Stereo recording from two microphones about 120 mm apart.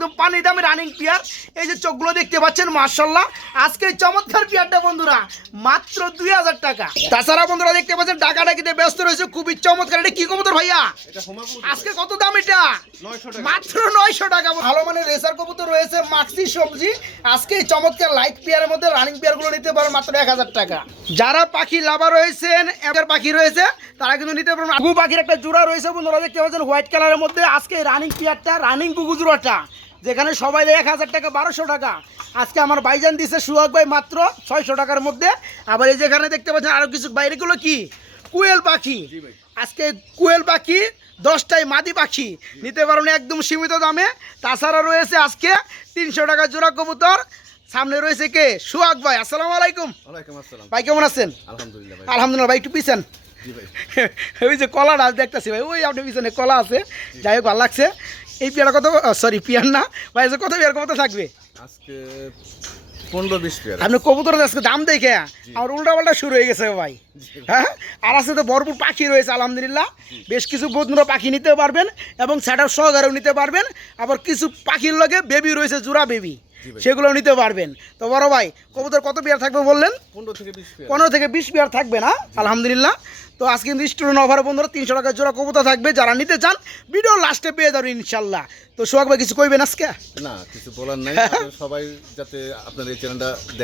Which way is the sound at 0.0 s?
10° right (ahead or behind).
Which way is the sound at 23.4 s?
Centre (ahead or behind).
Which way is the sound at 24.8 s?
15° right (ahead or behind).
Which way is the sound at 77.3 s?
10° right (ahead or behind).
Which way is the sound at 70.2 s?
10° left (ahead or behind).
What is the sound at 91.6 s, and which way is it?
Speech, 10° left (ahead or behind).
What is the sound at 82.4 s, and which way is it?
Speech, centre (ahead or behind).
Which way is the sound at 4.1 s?
40° right (ahead or behind).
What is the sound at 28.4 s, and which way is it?
Speech, 20° right (ahead or behind).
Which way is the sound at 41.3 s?
Centre (ahead or behind).